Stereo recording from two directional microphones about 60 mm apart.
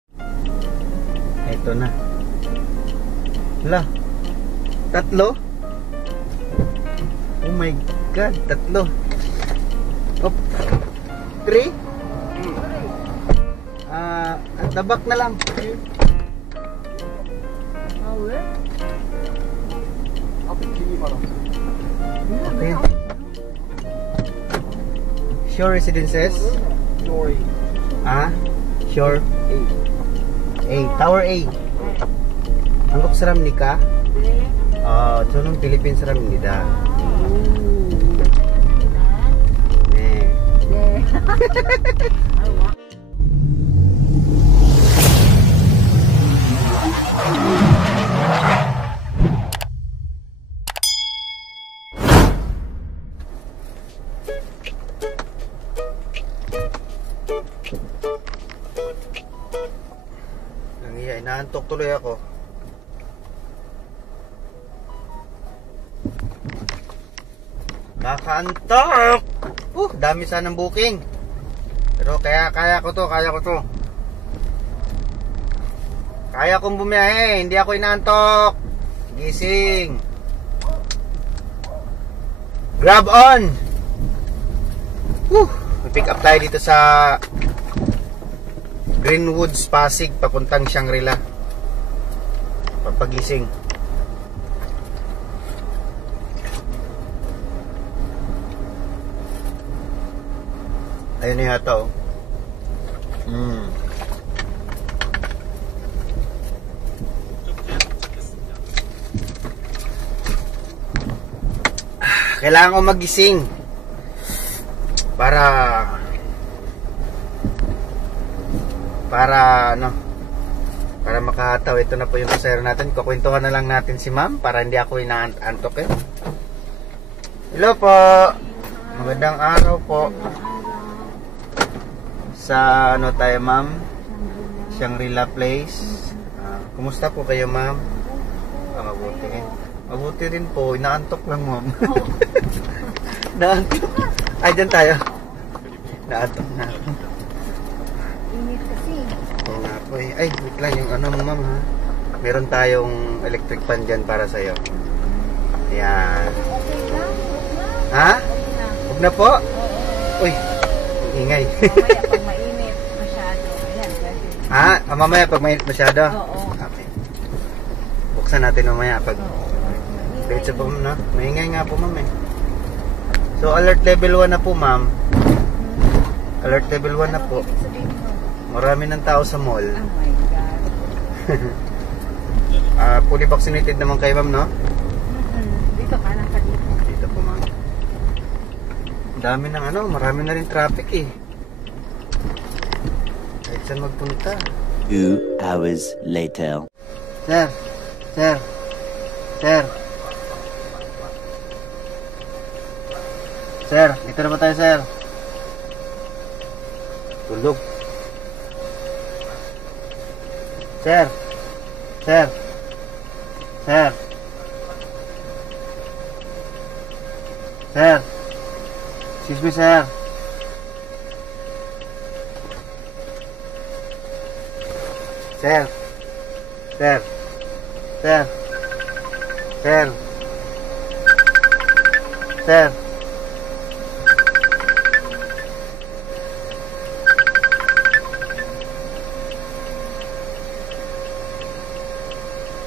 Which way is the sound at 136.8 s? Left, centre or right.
Left.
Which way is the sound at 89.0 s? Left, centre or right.
Left.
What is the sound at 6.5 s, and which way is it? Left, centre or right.
Music, centre.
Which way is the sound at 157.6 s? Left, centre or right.
Left.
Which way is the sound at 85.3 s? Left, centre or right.
Left.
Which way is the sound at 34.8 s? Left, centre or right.
Centre.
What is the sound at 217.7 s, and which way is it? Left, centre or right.
Speech, left.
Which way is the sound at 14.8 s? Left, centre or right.
Left.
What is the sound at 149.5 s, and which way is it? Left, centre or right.
Speech, left.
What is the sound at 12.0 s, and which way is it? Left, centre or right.
Music, centre.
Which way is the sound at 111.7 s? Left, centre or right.
Left.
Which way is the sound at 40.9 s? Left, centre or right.
Left.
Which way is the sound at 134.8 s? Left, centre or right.
Left.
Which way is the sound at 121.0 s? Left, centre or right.
Left.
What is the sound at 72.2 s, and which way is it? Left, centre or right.
Speech, left.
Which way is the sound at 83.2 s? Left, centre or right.
Left.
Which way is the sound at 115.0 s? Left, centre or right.
Left.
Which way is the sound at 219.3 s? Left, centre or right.
Left.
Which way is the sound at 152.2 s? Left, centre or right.
Left.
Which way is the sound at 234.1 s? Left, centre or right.
Left.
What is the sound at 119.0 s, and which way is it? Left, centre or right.
A man's voice, left.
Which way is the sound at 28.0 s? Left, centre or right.
Left.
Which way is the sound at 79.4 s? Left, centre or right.
Left.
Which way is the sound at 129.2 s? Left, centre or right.
Left.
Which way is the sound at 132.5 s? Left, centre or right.
Left.